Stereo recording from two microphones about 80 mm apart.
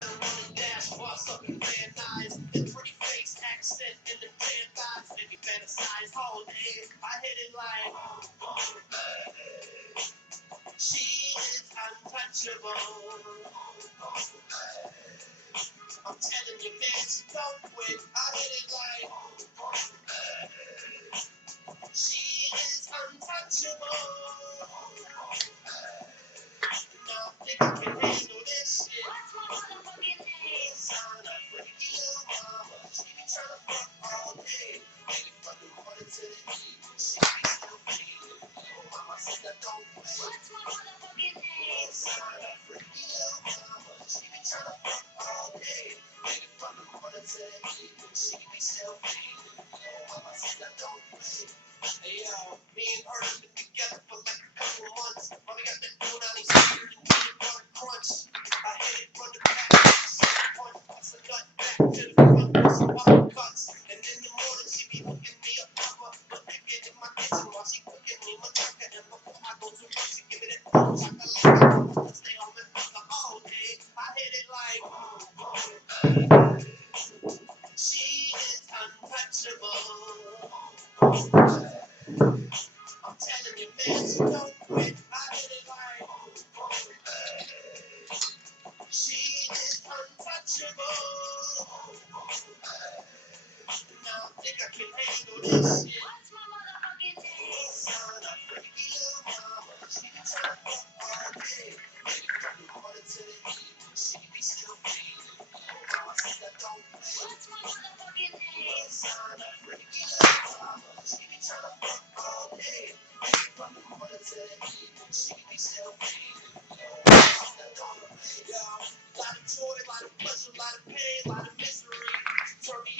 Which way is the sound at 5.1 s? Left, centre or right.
Left.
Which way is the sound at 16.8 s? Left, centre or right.
Left.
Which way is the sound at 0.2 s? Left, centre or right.
Left.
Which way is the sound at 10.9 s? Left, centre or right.
Left.